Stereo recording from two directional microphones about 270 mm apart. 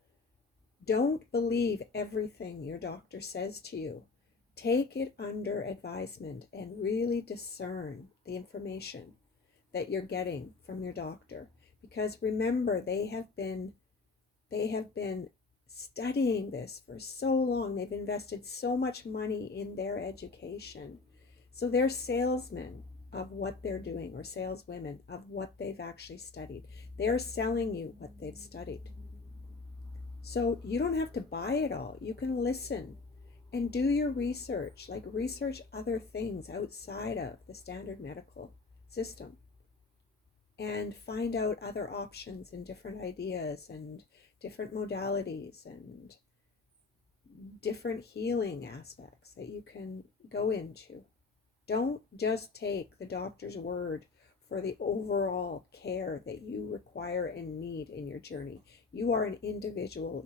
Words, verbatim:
Don't believe everything your doctor says to you. Take it under advisement and really discern the information that you're getting from your doctor. Because remember, they have been, they have been studying this for so long. They've invested so much money in their education. So they're salesmen of what they're doing, or saleswomen of what they've actually studied. They're selling you what they've studied. So you don't have to buy it all. You can listen and do your research, like research other things outside of the standard medical system, and find out other options and different ideas and different modalities and different healing aspects that you can go into. Don't just take the doctor's word for the overall care that you require and need in your journey. You are an individual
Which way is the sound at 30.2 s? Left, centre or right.
Left.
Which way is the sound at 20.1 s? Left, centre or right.
Left.